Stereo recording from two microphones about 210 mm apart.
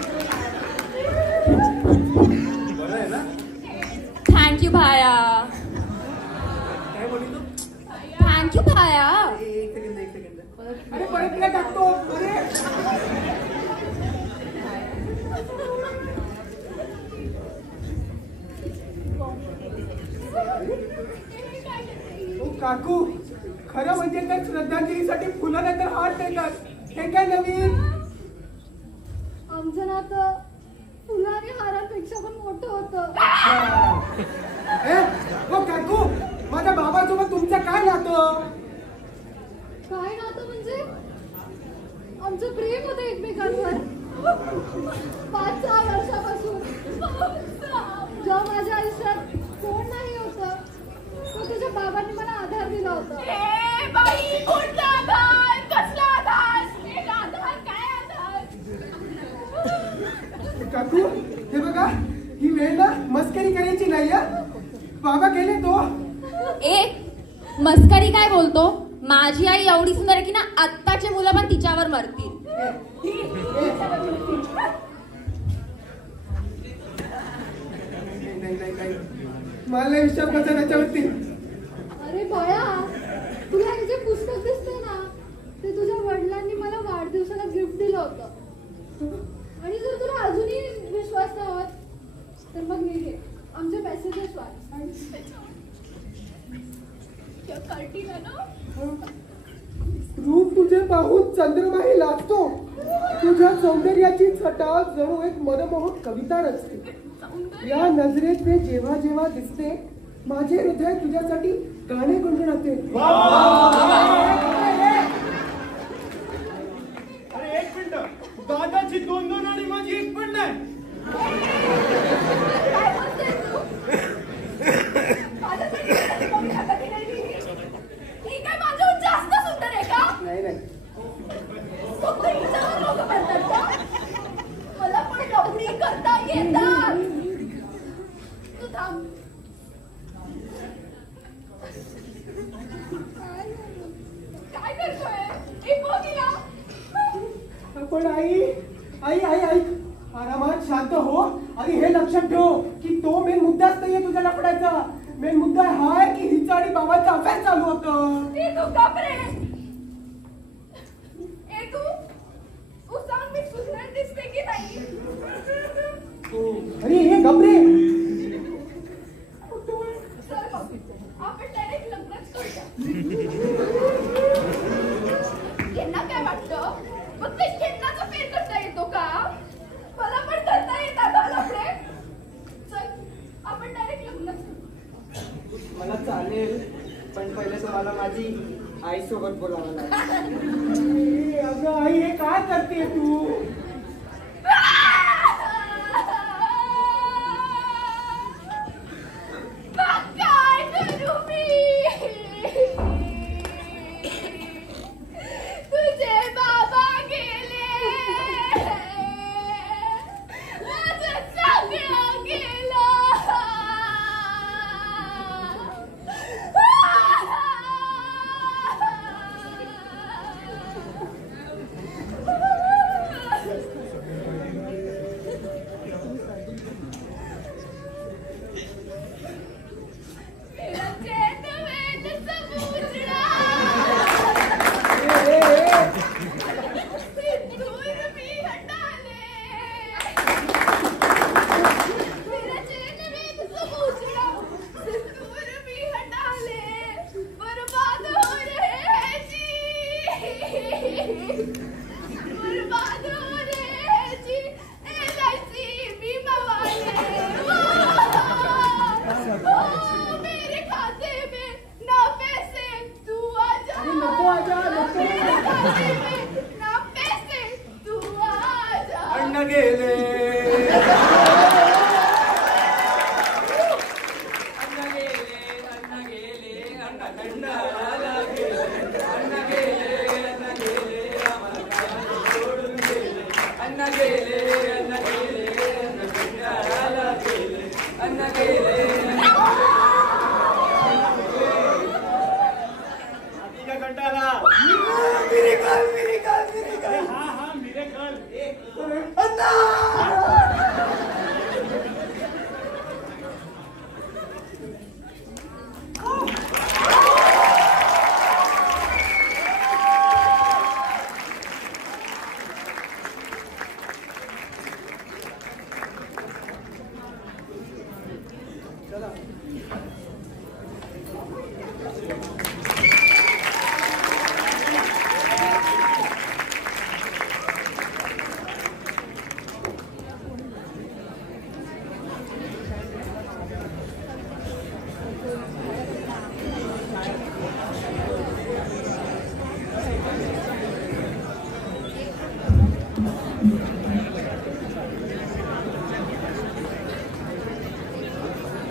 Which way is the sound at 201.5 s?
20° left (ahead or behind).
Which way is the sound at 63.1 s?
Centre (ahead or behind).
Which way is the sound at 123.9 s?
40° right (ahead or behind).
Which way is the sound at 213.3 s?
Centre (ahead or behind).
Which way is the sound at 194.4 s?
Centre (ahead or behind).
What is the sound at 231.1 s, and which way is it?
Child singing, centre (ahead or behind).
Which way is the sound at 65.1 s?
Centre (ahead or behind).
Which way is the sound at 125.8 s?
40° right (ahead or behind).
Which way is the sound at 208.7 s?
20° left (ahead or behind).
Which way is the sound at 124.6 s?
40° right (ahead or behind).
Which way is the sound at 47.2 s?
20° left (ahead or behind).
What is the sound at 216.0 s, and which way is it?
Whimper, 20° left (ahead or behind).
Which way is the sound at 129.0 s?
Centre (ahead or behind).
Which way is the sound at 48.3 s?
20° left (ahead or behind).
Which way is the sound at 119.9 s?
5° right (ahead or behind).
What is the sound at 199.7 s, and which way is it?
Children playing, centre (ahead or behind).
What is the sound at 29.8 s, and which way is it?
A child's voice, 20° left (ahead or behind).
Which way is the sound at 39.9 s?
20° left (ahead or behind).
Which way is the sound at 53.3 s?
20° left (ahead or behind).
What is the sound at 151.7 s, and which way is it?
A woman's voice, centre (ahead or behind).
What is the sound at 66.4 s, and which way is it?
Babbling, 20° left (ahead or behind).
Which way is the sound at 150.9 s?
20° left (ahead or behind).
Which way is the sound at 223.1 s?
Centre (ahead or behind).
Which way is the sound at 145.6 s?
20° left (ahead or behind).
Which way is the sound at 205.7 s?
20° left (ahead or behind).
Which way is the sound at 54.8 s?
20° left (ahead or behind).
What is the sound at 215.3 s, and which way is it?
Baby cry, 20° left (ahead or behind).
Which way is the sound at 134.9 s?
20° left (ahead or behind).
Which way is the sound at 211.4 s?
Centre (ahead or behind).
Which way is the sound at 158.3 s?
20° left (ahead or behind).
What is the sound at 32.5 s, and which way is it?
A child's voice, 20° left (ahead or behind).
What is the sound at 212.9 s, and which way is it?
Child singing, 20° left (ahead or behind).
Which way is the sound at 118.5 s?
20° left (ahead or behind).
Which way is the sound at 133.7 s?
35° right (ahead or behind).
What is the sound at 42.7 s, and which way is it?
Speech, centre (ahead or behind).